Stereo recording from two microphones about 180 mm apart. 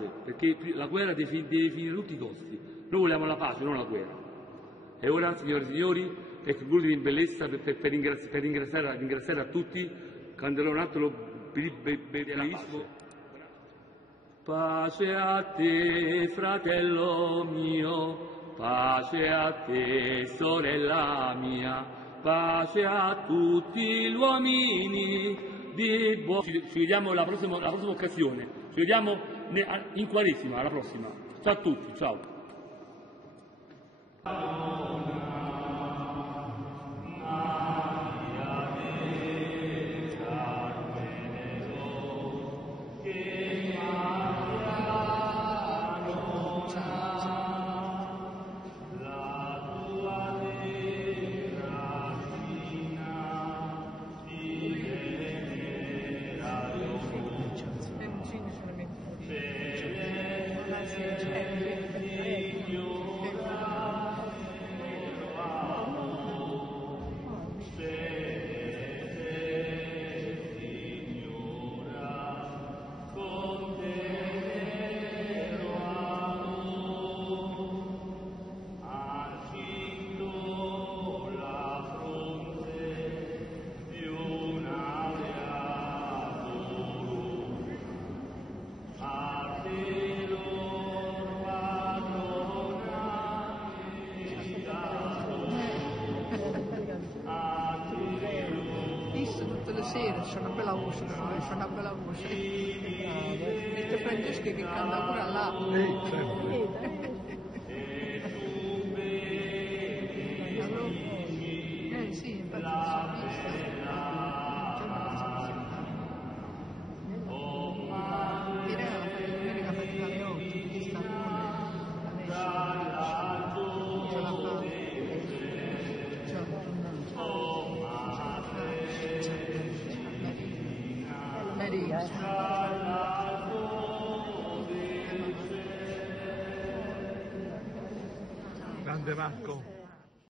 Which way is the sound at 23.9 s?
25° right (ahead or behind).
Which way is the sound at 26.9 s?
30° right (ahead or behind).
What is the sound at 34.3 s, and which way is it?
Mantra, centre (ahead or behind).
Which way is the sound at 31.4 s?
30° right (ahead or behind).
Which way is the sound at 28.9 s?
30° right (ahead or behind).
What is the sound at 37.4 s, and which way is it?
Chant, centre (ahead or behind).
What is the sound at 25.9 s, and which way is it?
Music, 25° right (ahead or behind).